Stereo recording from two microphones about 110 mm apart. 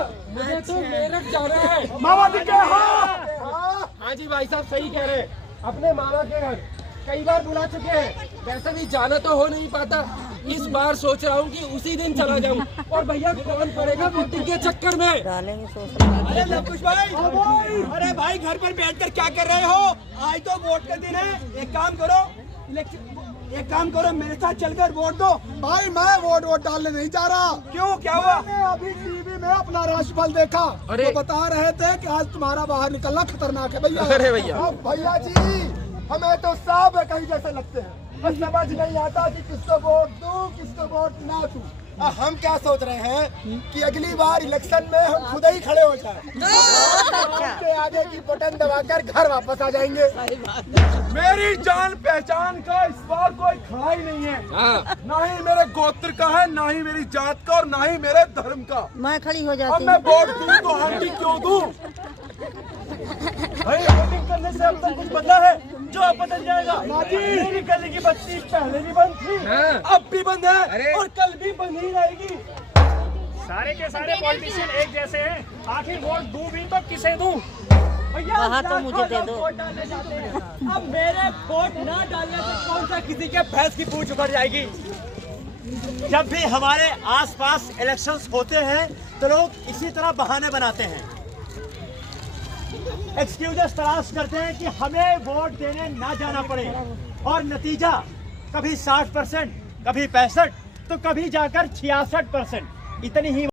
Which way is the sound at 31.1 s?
60° left (ahead or behind).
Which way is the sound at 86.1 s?
5° right (ahead or behind).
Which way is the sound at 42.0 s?
90° left.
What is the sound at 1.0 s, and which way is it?
Speech, 55° left (ahead or behind).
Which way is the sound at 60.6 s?
35° left (ahead or behind).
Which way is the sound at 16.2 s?
65° left (ahead or behind).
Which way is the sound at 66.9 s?
90° right.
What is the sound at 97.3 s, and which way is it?
Speech, 30° left (ahead or behind).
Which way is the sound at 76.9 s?
40° left (ahead or behind).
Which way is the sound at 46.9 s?
45° right (ahead or behind).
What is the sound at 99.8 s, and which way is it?
Speech, 5° left (ahead or behind).